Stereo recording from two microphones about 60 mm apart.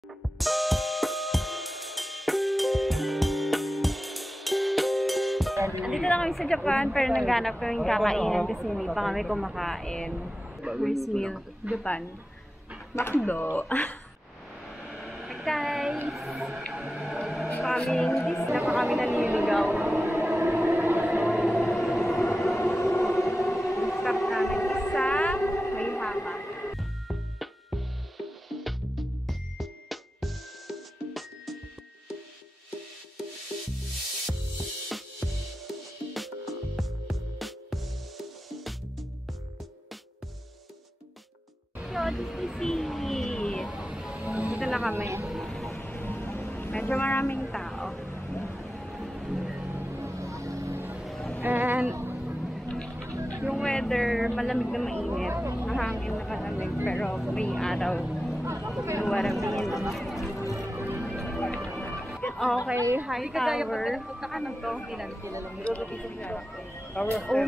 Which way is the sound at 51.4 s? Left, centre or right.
Right.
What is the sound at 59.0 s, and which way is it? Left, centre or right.
Speech, centre.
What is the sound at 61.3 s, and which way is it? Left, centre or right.
Run, centre.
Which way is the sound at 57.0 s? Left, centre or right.
Centre.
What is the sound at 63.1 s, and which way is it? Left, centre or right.
Speech, centre.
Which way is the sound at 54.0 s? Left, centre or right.
Centre.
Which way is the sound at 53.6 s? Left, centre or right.
Centre.